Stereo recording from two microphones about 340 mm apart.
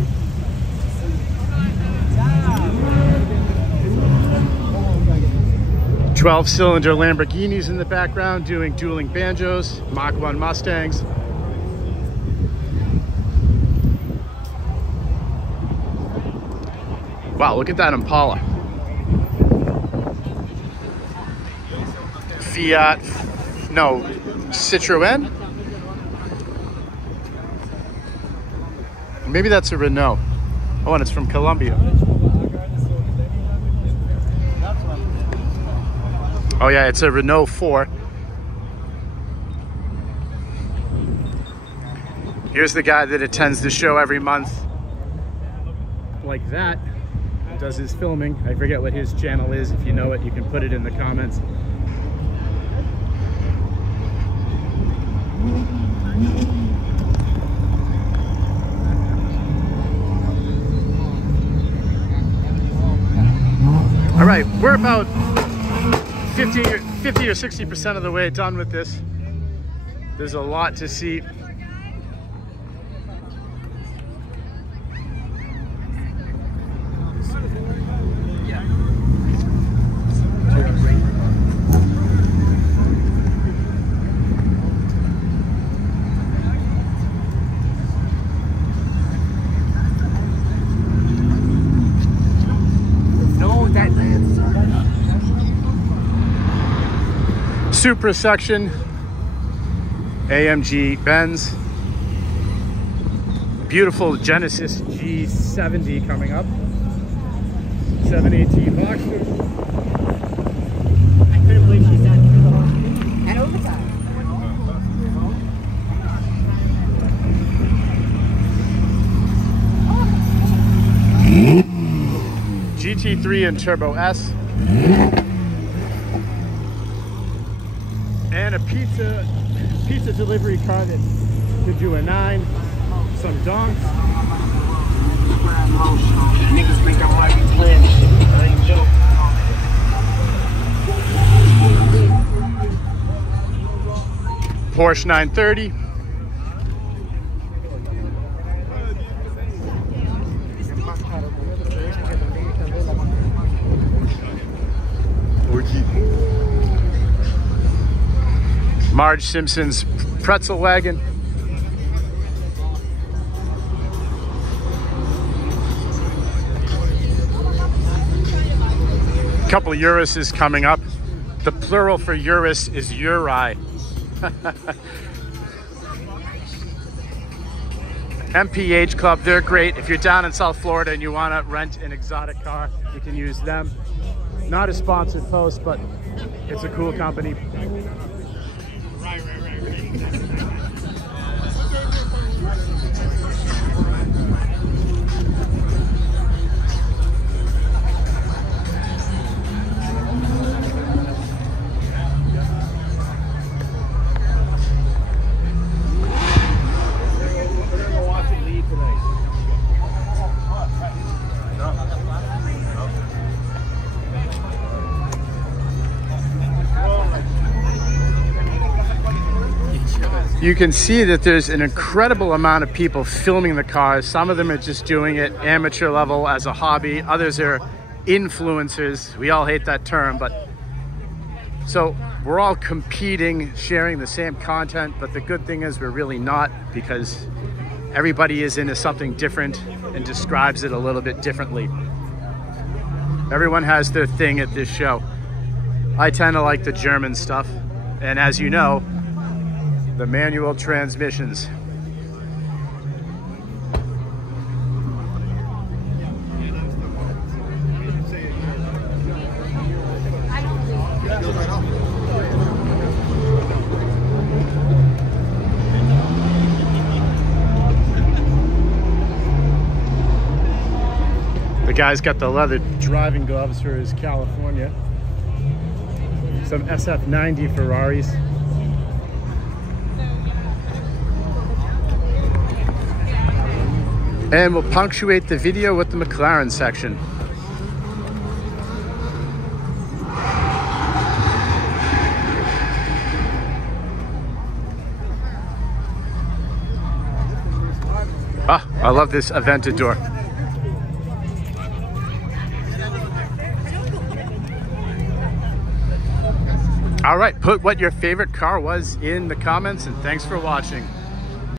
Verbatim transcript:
twelve cylinder Lamborghinis in the background doing dueling banjos, Mach one Mustangs. Wow, look at that Impala. Fiat, no, Citroen? Maybe that's a Renault. Oh, and it's from Colombia. Oh yeah, it's a Renault four. Here's the guy that attends the show every month. Like that, does his filming. I forget what his channel is. If you know it, you can put it in the comments. All right, we're about fifty or sixty percent of the way done with this. There's a lot to see. Supra section, A M G Benz, beautiful Genesis G seventy coming up, seven eighteen Boxster. I couldn't believe she said and overtime. G T three and Turbo S. And a pizza pizza delivery car that could do a nine, some donks. Niggas think I'm like playing shit. I ain't joking. Porsche nine thirty. Marge Simpson's pretzel wagon. A couple of Uruses coming up. The plural for Urus is Uri. M P H Club, they're great. If you're down in South Florida and you want to rent an exotic car, you can use them. Not a sponsored post, but it's a cool company. Right, right, right, right. You can see that there's an incredible amount of people filming the cars. Some of them are just doing it amateur level as a hobby. Others are influencers. We all hate that term, but so we're all competing, sharing the same content. But the good thing is we're really not, because everybody is into something different and describes it a little bit differently. Everyone has their thing at this show. I tend to like the German stuff. And as you know, the manual transmissions. The guy's got the leather driving gloves for his California. Some S F ninety Ferraris. And we'll punctuate the video with the McLaren section. Ah, I love this Aventador. All right, put what your favorite car was in the comments, and thanks for watching.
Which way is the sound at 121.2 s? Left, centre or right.
Left.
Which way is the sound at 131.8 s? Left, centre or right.
Left.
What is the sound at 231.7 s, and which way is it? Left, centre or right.
Speech, centre.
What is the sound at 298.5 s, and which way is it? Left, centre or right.
Speech, centre.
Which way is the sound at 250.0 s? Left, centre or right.
Centre.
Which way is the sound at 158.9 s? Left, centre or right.
Centre.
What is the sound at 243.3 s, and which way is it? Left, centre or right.
Speech, centre.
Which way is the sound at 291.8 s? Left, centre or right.
Left.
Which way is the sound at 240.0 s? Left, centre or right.
Centre.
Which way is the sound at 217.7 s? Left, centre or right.
Right.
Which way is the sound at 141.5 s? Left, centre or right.
Centre.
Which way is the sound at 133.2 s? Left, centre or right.
Centre.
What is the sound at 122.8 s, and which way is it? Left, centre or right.
Speech, centre.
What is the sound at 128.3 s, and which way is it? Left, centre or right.
Speech, centre.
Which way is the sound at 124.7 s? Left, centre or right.
Left.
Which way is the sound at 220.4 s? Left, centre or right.
Centre.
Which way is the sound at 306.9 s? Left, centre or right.
Centre.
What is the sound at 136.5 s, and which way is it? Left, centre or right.
Vehicle, left.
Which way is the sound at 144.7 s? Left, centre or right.
Centre.